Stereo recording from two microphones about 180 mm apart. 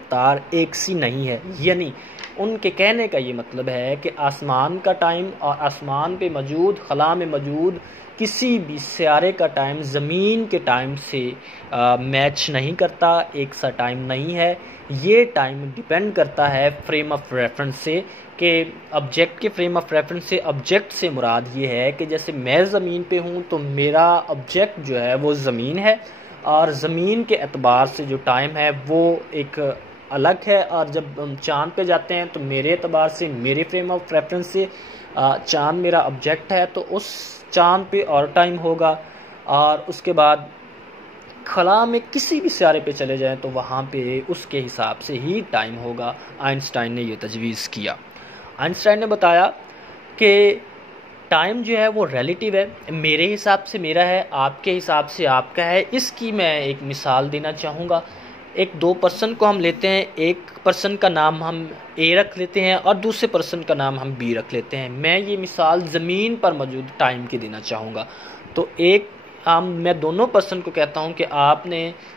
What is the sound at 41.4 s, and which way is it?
Speech, 10° right (ahead or behind).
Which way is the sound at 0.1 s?
15° right (ahead or behind).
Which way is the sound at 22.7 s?
20° right (ahead or behind).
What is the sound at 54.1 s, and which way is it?
Speech, centre (ahead or behind).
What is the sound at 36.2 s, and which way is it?
Speech, 15° right (ahead or behind).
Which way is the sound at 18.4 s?
10° right (ahead or behind).